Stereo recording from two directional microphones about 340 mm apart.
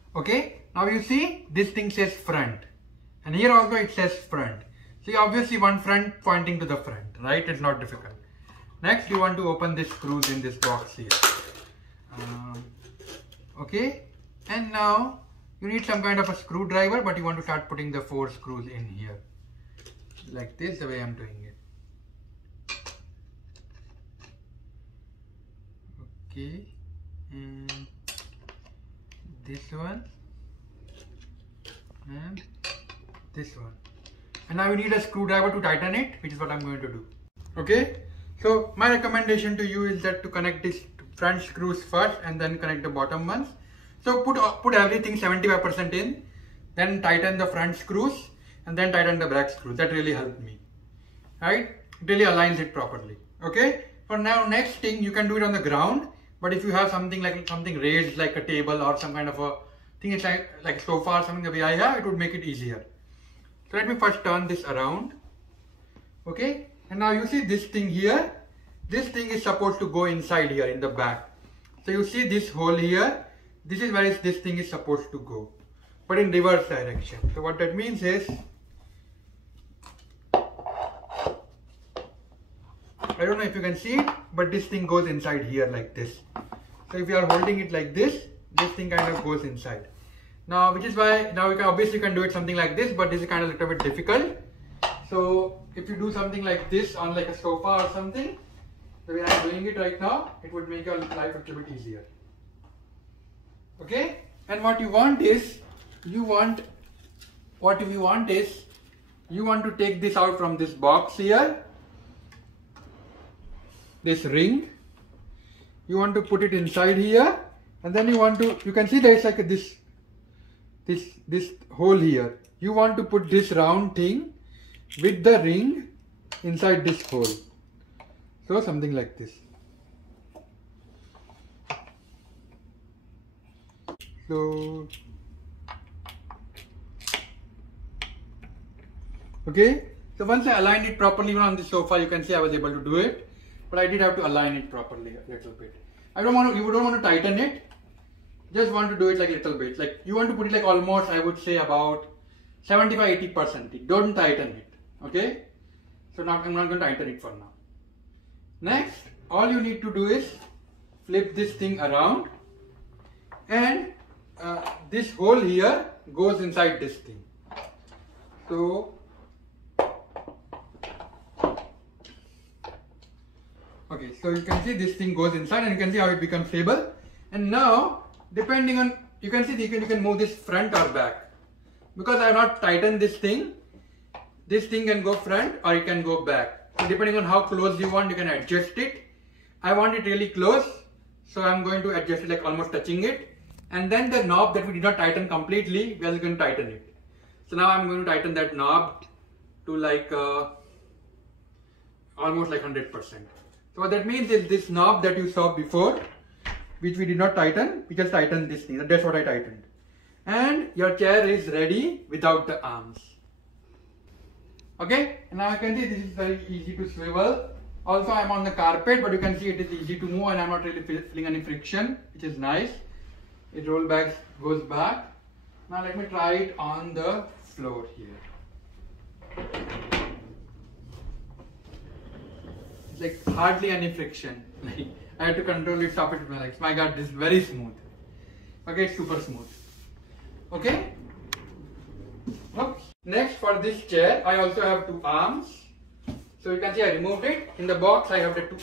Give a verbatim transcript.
Okay, now you see this thing says front, and here also it says front. See, obviously one front pointing to the front, right? It's not difficult. Next, you want to open this screws in this box here. Um, okay, and now you need some kind of a screwdriver, but you want to start putting the four screws in here. Like this, the way I'm doing it. Okay, and this one, and this one. And now you need a screwdriver to tighten it, which is what I'm going to do. Okay, so my recommendation to you is that to connect these front screws first and then connect the bottom ones. So put, put everything seventy-five percent in, then tighten the front screws, and then tighten the back screws. That really helped me, right? It really aligns it properly. Okay, for now, next thing, you can do it on the ground, but if you have something like something raised like a table or some kind of a thing, it's like, like a sofa or something the way I have, it would make it easier. So let me first turn this around. Okay, and now you see this thing here, this thing is supposed to go inside here in the back. So you see this hole here, this is where this thing is supposed to go, but in reverse direction. So what that means is, I don't know if you can see it, but this thing goes inside here like this. So if you are holding it like this, this thing kind of goes inside. Now, which is why now we can obviously can do it something like this, but this is kind of a little bit difficult. So if you do something like this on like a sofa or something, the way I'm doing it right now, it would make your life a little bit easier. Okay, and what you want is, you want, what you want is, you want to take this out from this box here, this ring, you want to put it inside here, and then you want to, you can see there is like a, this, this, this hole here. You want to put this round thing with the ring inside this hole. So something like this. So, okay, so once I aligned it properly on the sofa, you can see I was able to do it, but I did have to align it properly a little bit. I don't want to, you don't want to tighten it, just want to do it like a little bit, like you want to put it like almost, I would say about seventy-five to eighty percent, don't tighten it, okay? So now I'm not going to tighten it for now. Next, all you need to do is flip this thing around, and Uh, this hole here goes inside this thing. So okay, so you can see this thing goes inside, and you can see how it becomes stable. And now, depending on, you can see you can, you can move this front or back. Because I have not tightened this thing, this thing can go front or it can go back. So depending on how close you want, you can adjust it. I want it really close, so I'm going to adjust it like almost touching it. And then the knob that we did not tighten completely, we are going to tighten it. So now I'm going to tighten that knob to like uh, almost like one hundred percent. So what that means is this knob that you saw before, which we did not tighten, we just tightened this thing. That's what I tightened. And your chair is ready without the arms. Okay, and now you can see this is very easy to swivel. Also I'm on the carpet, but you can see it is easy to move, and I'm not really feeling any friction, which is nice. It roll back, goes back. Now let me try it on the floor here. It's like hardly any friction. Like I had to control it, stop it with my legs. My God, this is very smooth. Okay, it's super smooth. Okay. Oops. Next, for this chair, I also have two arms. So you can see I removed it. In the box, I have the two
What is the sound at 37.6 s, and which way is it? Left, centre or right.
A man's voice, centre.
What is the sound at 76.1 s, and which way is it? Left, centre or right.
Speech, centre.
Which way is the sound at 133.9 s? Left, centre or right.
Centre.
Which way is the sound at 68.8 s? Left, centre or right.
Centre.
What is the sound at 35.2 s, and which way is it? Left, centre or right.
A man's voice, centre.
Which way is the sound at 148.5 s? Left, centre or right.
Centre.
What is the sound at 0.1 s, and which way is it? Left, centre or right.
Speech, centre.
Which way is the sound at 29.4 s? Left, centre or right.
Centre.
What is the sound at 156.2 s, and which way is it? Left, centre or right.
A man's voice, centre.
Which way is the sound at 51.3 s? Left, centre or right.
Centre.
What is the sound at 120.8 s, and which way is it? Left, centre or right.
Speech, centre.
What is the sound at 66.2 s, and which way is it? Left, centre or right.
Speech, centre.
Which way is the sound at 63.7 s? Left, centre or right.
Centre.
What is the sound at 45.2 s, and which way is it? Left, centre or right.
A man's voice, centre.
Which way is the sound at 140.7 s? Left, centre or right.
Centre.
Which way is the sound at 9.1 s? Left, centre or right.
Centre.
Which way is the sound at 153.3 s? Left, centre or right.
Centre.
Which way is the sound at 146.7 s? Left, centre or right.
Centre.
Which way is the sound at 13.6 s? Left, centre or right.
Centre.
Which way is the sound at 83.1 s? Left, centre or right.
Centre.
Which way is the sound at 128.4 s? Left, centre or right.
Centre.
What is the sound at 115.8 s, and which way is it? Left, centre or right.
Speech, centre.